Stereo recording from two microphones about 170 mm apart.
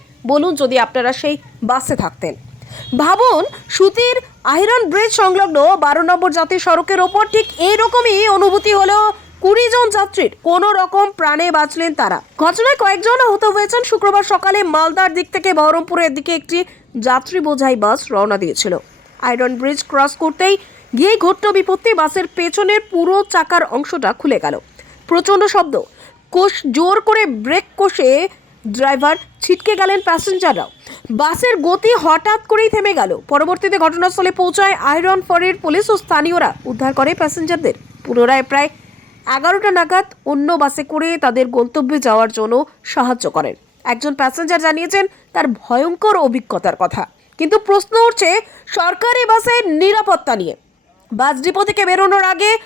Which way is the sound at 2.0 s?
25° left (ahead or behind).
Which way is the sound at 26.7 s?
5° left (ahead or behind).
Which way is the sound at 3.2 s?
Centre (ahead or behind).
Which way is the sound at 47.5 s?
5° left (ahead or behind).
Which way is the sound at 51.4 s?
20° left (ahead or behind).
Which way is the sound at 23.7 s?
Centre (ahead or behind).